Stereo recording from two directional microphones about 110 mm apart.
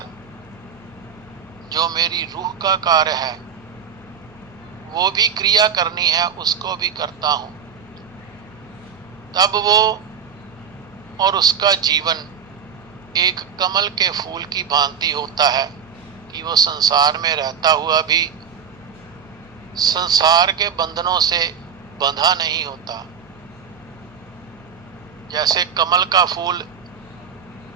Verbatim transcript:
जो मेरी रूह का कार्य है वो भी क्रिया करनी है, उसको भी करता हूँ, तब वो और उसका जीवन एक कमल के फूल की भांति होता है कि वो संसार में रहता हुआ भी संसार के बंधनों से बंधा नहीं होता। जैसे कमल का फूल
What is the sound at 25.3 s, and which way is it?
A man's voice, 35° right (ahead or behind).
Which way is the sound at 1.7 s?
35° right (ahead or behind).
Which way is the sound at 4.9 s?
35° right (ahead or behind).